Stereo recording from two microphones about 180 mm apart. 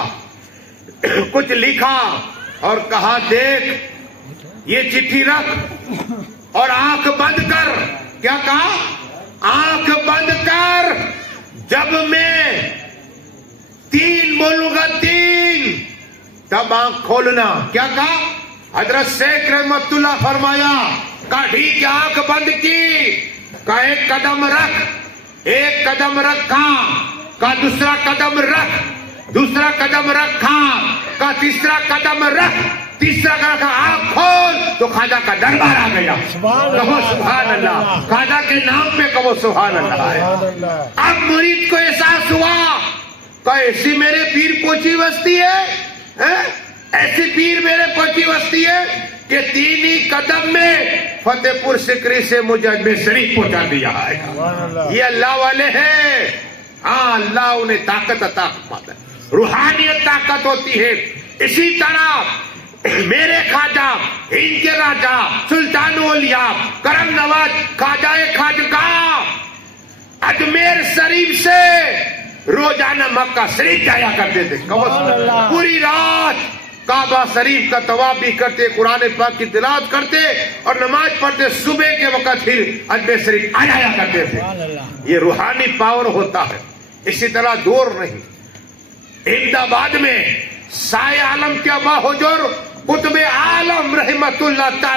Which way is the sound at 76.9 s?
5° right (ahead or behind).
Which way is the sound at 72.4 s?
5° right (ahead or behind).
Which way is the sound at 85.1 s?
5° right (ahead or behind).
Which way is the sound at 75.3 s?
50° right (ahead or behind).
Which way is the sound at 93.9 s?
5° right (ahead or behind).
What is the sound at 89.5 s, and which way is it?
A man's voice, 10° right (ahead or behind).